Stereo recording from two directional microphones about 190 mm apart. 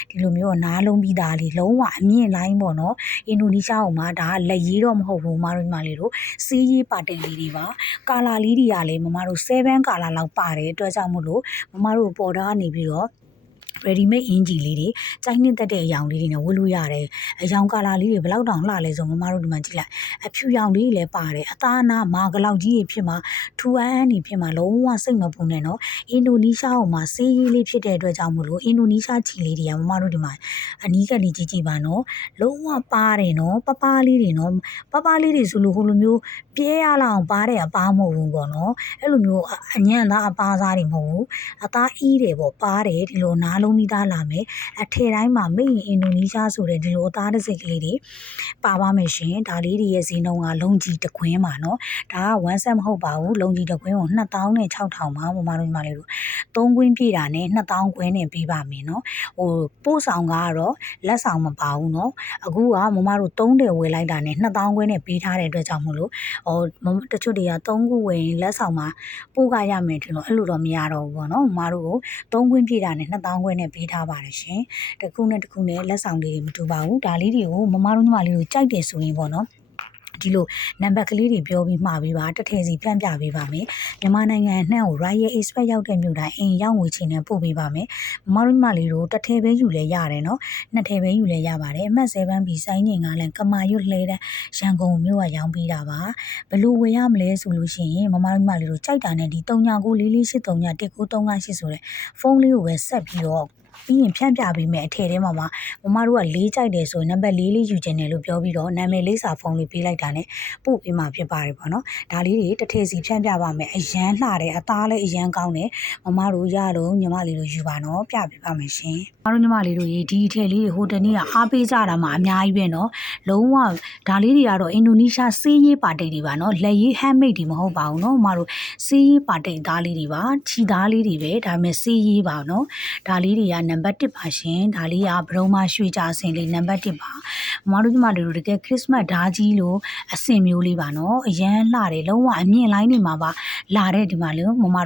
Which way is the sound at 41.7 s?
20° left (ahead or behind).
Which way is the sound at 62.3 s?
10° left (ahead or behind).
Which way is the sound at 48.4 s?
25° left (ahead or behind).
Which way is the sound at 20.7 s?
20° left (ahead or behind).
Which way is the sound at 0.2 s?
15° left (ahead or behind).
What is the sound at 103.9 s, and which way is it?
A woman's voice, 15° left (ahead or behind).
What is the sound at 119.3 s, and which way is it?
Speech, 5° left (ahead or behind).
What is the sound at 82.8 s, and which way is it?
Speech, 20° left (ahead or behind).